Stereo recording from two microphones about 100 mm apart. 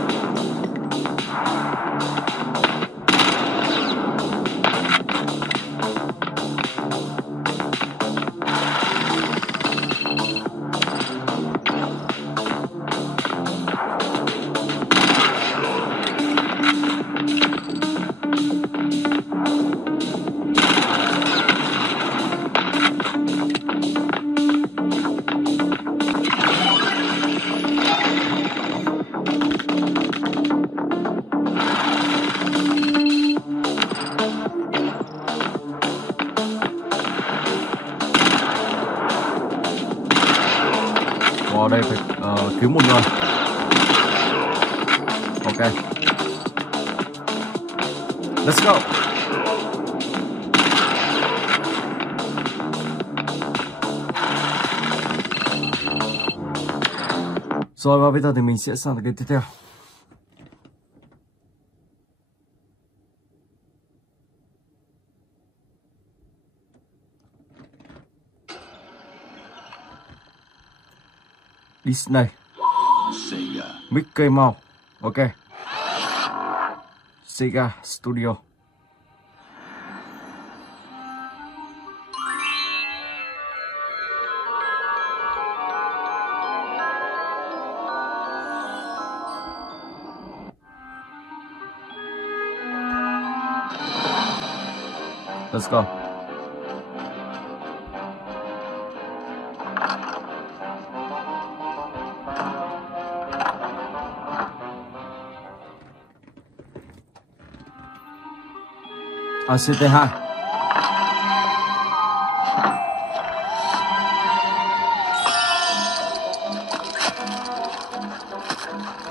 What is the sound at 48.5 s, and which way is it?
Speech, 25° left (ahead or behind).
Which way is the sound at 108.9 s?
65° left (ahead or behind).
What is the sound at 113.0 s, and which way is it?
Music, 10° right (ahead or behind).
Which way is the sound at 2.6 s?
15° left (ahead or behind).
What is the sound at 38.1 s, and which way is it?
Music, 15° left (ahead or behind).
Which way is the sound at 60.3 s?
45° left (ahead or behind).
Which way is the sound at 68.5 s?
10° right (ahead or behind).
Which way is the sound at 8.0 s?
10° left (ahead or behind).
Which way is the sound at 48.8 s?
10° left (ahead or behind).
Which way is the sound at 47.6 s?
10° left (ahead or behind).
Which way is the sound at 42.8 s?
10° left (ahead or behind).